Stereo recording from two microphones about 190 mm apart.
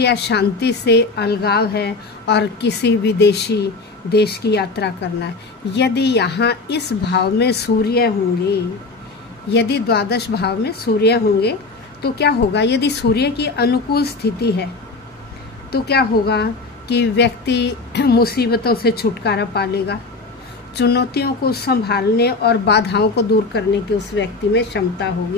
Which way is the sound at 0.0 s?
60° left (ahead or behind).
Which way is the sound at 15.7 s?
55° left (ahead or behind).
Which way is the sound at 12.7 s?
65° left (ahead or behind).